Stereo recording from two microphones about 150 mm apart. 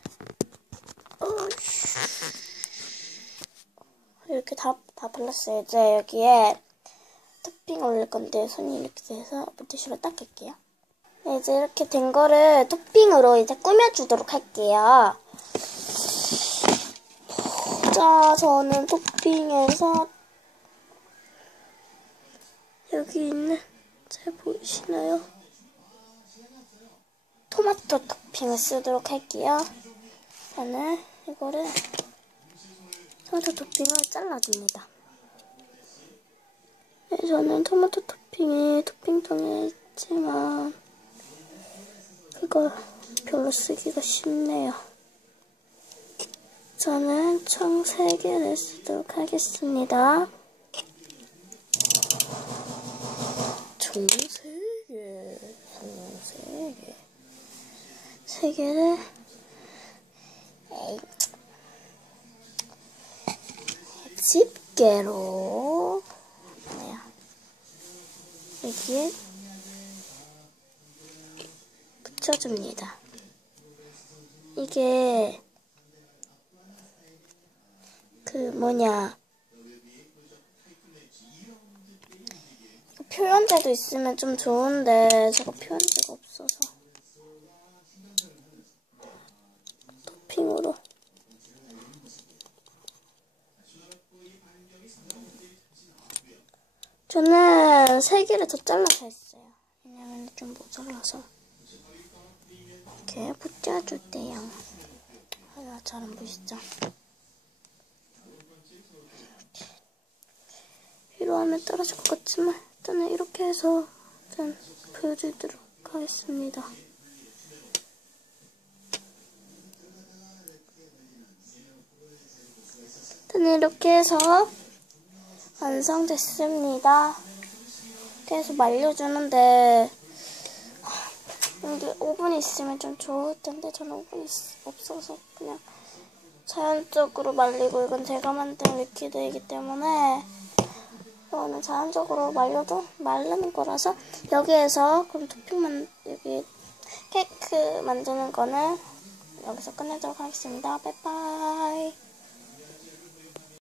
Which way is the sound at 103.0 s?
5° left (ahead or behind).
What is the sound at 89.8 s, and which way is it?
Whispering, 30° left (ahead or behind).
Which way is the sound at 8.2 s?
30° left (ahead or behind).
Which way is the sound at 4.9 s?
15° left (ahead or behind).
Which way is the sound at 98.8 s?
45° left (ahead or behind).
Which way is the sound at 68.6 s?
5° left (ahead or behind).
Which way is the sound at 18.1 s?
10° right (ahead or behind).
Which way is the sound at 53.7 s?
Centre (ahead or behind).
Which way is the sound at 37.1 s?
25° left (ahead or behind).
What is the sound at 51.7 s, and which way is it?
Ratchet, 45° left (ahead or behind).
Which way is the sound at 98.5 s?
25° left (ahead or behind).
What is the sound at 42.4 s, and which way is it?
Speech, 25° left (ahead or behind).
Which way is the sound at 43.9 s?
25° left (ahead or behind).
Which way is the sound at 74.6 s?
Centre (ahead or behind).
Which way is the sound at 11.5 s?
5° left (ahead or behind).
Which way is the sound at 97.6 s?
40° left (ahead or behind).